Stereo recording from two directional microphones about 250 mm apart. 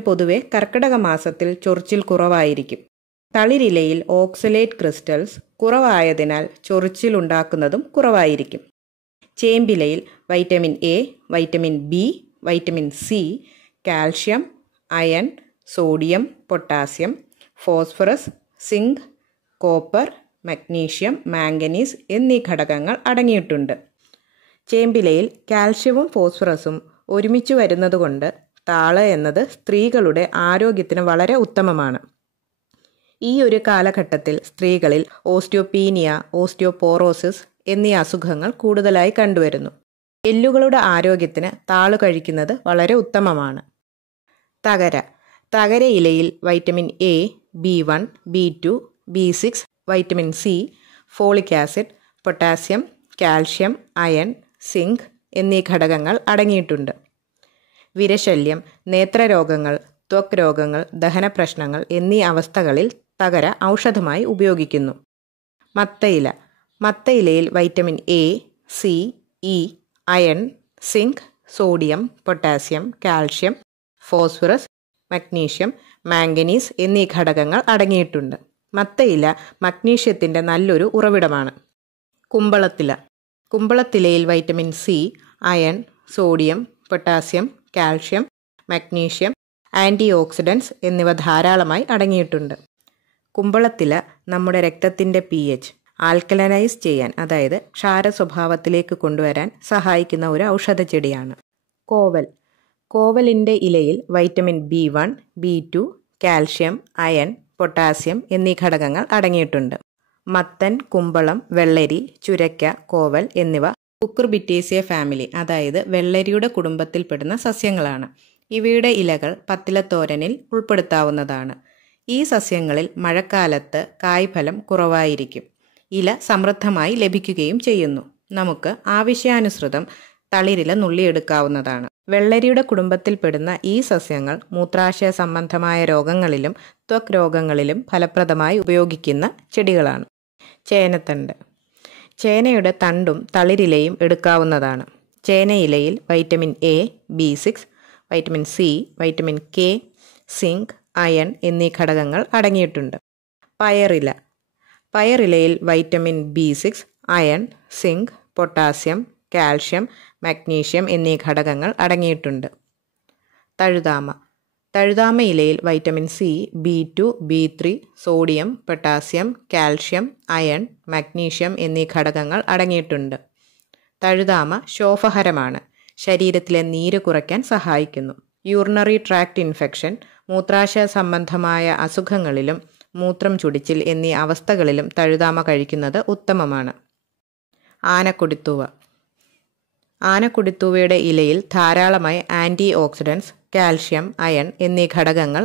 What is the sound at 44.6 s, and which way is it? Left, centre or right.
Speech, right.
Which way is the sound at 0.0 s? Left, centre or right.
Right.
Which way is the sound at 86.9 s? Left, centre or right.
Right.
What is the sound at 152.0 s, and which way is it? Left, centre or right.
A woman's voice, right.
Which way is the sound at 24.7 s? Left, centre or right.
Right.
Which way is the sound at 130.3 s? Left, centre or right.
Right.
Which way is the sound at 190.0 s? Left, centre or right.
Right.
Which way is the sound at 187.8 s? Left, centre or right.
Right.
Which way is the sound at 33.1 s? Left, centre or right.
Right.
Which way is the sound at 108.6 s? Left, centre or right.
Right.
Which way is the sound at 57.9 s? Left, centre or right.
Right.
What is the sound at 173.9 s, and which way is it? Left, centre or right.
Speech, right.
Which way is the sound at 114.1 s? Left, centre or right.
Right.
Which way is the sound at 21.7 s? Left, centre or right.
Right.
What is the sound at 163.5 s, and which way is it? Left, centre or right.
Speech, right.